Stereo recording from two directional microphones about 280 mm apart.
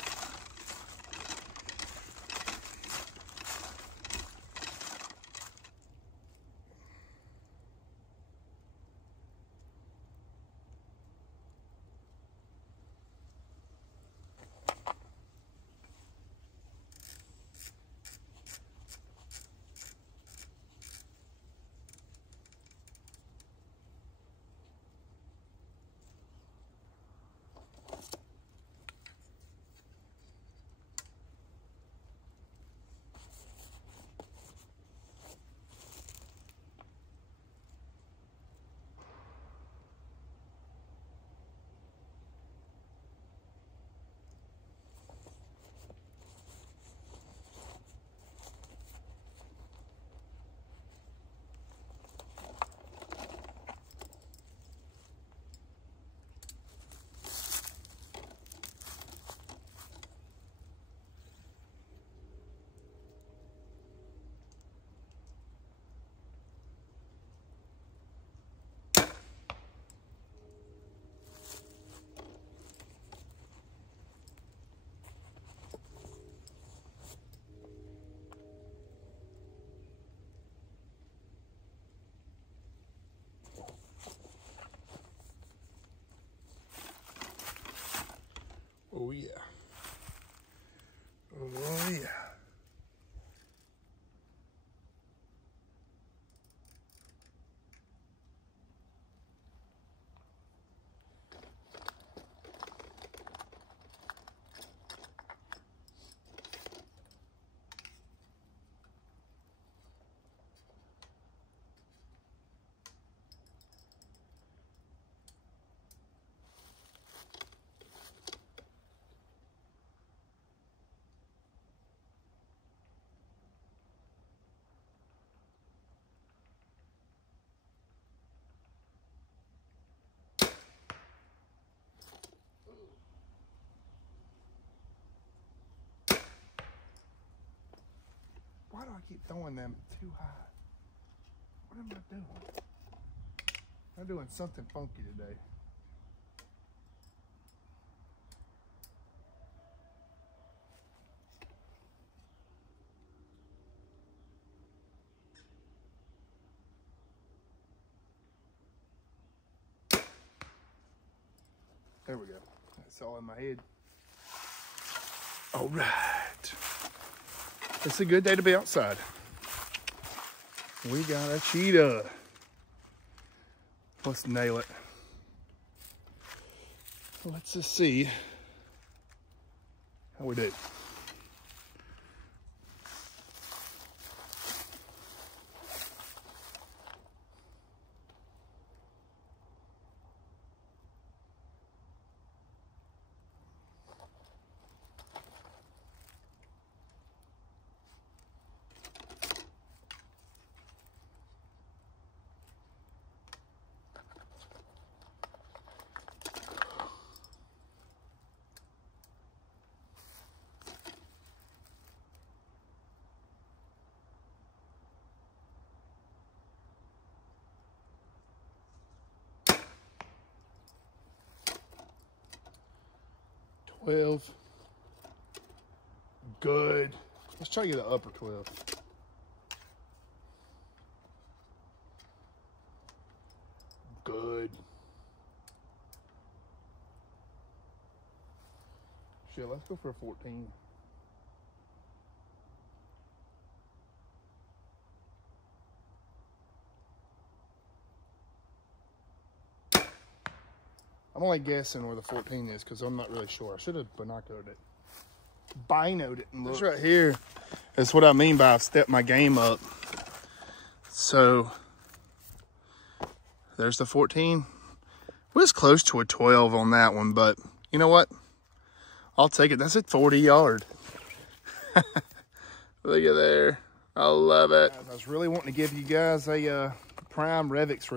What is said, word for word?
Oh yeah. Oh yeah. Why do I keep throwing them too high? What am I doing? I'm doing something funky today. There we go. That's all in my head. All right. It's a good day to be outside. We got a cheetah. Let's nail it. Let's just see how we do. twelve. Good. Let's try to get the upper twelve. Good. Shit, let's go for a fourteen. I'm only guessing where the fourteen is because I'm not really sure. I should have binoculared it. Binoed it and looked. This right here is what I mean by I've stepped my game up. So there's the fourteen. We was close to a twelve on that one, but you know what? I'll take it. That's a forty yard. Look at there. I love it. I was really wanting to give you guys a uh, prime Revix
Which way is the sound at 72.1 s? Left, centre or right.
Centre.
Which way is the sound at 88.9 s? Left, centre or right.
Centre.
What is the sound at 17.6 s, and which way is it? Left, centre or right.
Mechanisms, centre.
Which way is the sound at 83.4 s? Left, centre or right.
Centre.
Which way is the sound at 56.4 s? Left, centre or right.
Centre.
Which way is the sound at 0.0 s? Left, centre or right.
Centre.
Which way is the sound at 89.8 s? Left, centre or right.
Centre.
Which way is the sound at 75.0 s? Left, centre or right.
Centre.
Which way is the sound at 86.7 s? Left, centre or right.
Centre.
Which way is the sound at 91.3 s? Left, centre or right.
Centre.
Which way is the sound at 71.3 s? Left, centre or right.
Centre.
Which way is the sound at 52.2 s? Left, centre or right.
Centre.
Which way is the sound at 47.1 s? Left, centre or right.
Centre.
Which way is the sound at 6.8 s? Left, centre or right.
Centre.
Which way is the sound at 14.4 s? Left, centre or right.
Centre.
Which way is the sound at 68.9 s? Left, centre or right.
Centre.